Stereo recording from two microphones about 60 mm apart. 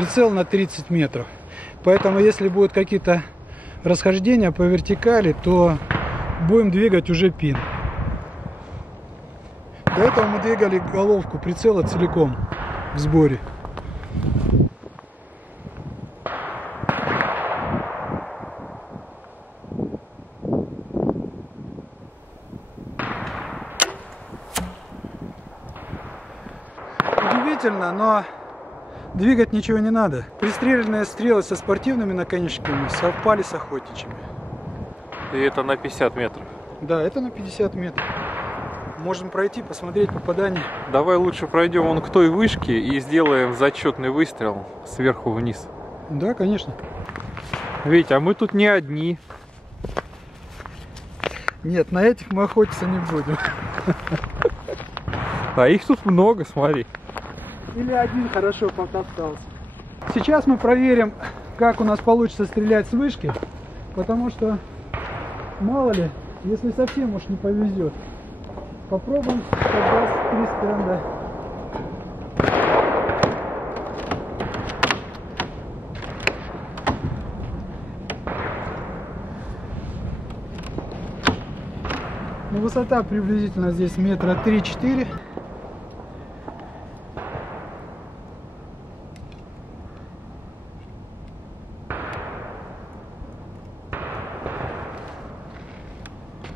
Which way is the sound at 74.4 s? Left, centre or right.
Right.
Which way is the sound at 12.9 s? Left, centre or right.
Centre.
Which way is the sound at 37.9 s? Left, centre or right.
Right.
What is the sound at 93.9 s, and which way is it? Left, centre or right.
Artillery fire, right.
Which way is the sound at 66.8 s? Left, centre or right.
Right.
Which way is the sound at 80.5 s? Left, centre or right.
Right.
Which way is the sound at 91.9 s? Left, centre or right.
Right.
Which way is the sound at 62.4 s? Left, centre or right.
Right.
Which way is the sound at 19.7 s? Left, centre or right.
Right.